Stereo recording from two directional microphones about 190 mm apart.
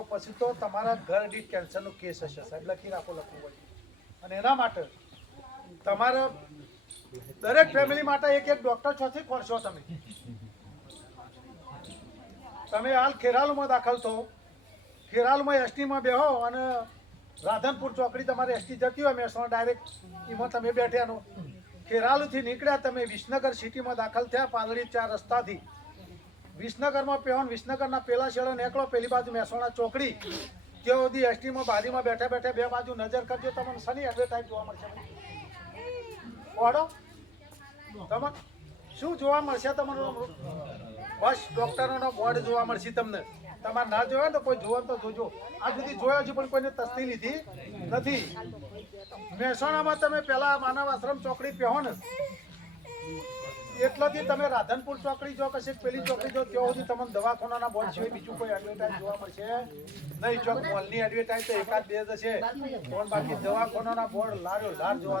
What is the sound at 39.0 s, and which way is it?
A man's voice, 15° right (ahead or behind).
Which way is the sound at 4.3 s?
15° right (ahead or behind).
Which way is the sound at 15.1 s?
15° right (ahead or behind).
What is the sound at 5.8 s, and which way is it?
Speech, 15° right (ahead or behind).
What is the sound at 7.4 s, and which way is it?
Speech, 15° right (ahead or behind).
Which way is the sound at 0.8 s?
15° right (ahead or behind).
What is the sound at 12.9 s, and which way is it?
Speech, 15° right (ahead or behind).